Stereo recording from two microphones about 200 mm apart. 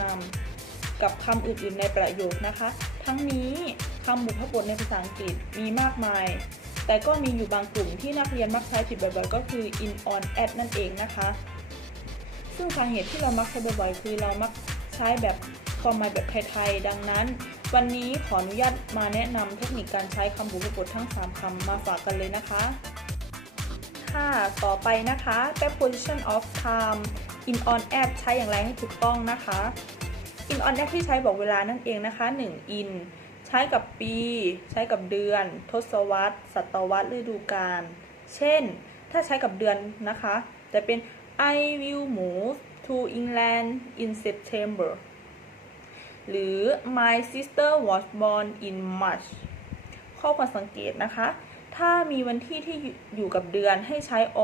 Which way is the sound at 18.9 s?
40° left (ahead or behind).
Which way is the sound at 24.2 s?
20° left (ahead or behind).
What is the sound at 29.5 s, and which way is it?
Speech, 25° left (ahead or behind).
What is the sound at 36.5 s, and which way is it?
A woman's voice, 10° left (ahead or behind).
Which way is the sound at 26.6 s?
15° left (ahead or behind).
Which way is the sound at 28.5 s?
Centre (ahead or behind).